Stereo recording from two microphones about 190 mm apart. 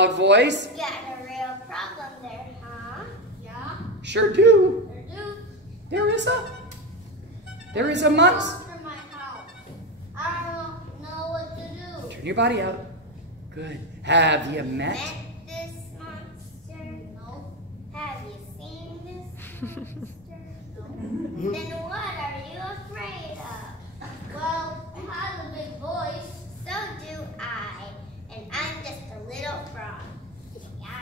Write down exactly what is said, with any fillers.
Loud voice. You got a real problem there, huh? Yeah. Sure do. Sure do. There is a. There is a mouse. From my house. I don't know what to do. Turn your body out. Good. Have you met? met this monster? No. Have you seen this monster? No. Then what are you afraid of? Well, it has a big voice. So do I. And I'm just a little frog.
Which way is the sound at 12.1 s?
65° right (ahead or behind).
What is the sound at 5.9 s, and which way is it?
A man's voice, 65° right (ahead or behind).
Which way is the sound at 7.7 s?
65° right (ahead or behind).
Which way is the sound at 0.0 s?
65° right (ahead or behind).